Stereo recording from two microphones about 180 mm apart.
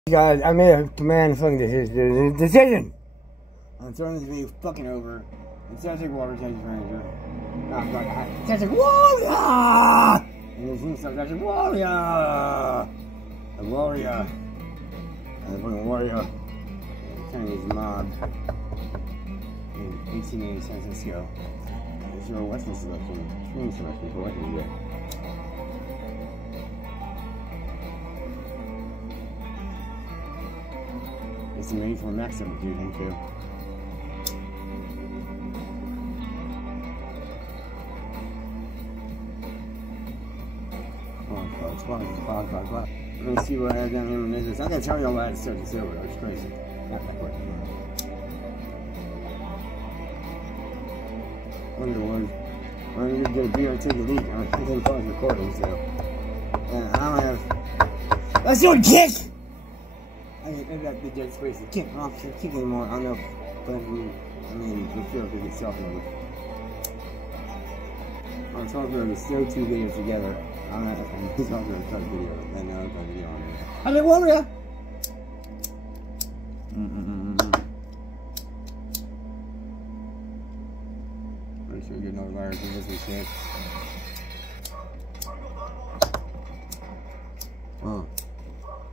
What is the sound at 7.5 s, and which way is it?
Speech, 50° right (ahead or behind).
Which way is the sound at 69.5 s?
35° right (ahead or behind).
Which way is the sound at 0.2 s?
20° left (ahead or behind).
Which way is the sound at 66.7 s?
50° right (ahead or behind).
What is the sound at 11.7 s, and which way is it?
Speech, 25° left (ahead or behind).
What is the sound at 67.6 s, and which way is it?
Music, 45° right (ahead or behind).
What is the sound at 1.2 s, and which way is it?
Speech, 25° left (ahead or behind).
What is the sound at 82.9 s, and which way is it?
Music, 60° right (ahead or behind).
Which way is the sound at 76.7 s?
40° left (ahead or behind).